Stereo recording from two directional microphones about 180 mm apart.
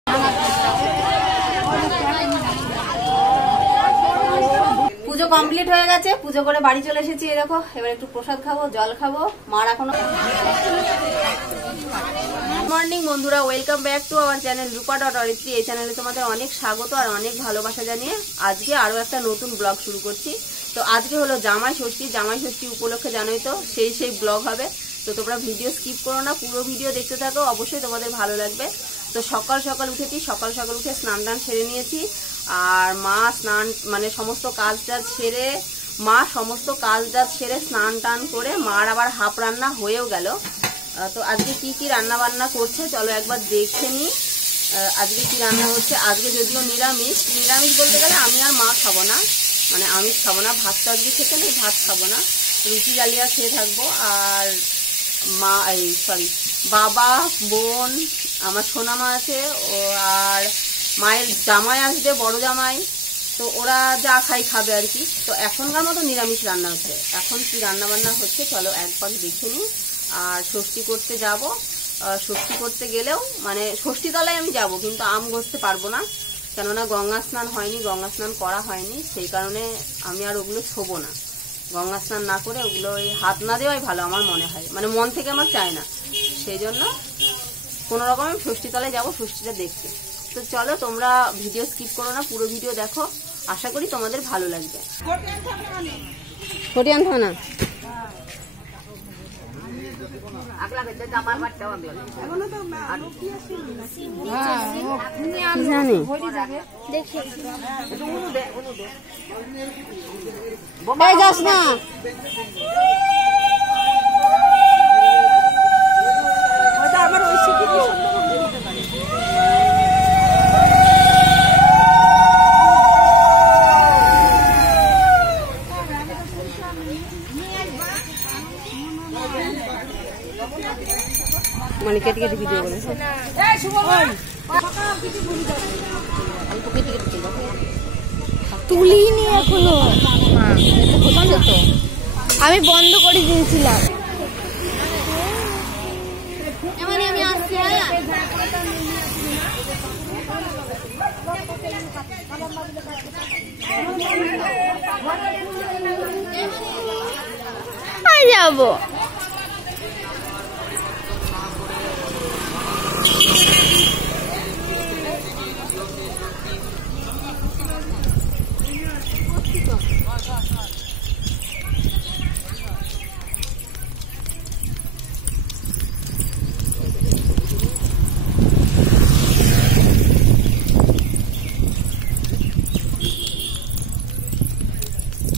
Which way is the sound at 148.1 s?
45° right (ahead or behind).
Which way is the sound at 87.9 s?
Centre (ahead or behind).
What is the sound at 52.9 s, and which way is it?
Speech, centre (ahead or behind).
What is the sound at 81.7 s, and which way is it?
Speech, centre (ahead or behind).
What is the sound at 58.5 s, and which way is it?
Speech, centre (ahead or behind).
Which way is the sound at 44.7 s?
Centre (ahead or behind).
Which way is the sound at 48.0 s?
Centre (ahead or behind).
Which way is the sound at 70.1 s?
Centre (ahead or behind).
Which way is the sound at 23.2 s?
Centre (ahead or behind).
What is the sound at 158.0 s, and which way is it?
Speech, 10° left (ahead or behind).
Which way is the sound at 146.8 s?
5° left (ahead or behind).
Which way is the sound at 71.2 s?
Centre (ahead or behind).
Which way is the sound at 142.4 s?
Centre (ahead or behind).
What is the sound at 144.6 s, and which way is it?
Vehicle, 45° right (ahead or behind).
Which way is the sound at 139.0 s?
15° right (ahead or behind).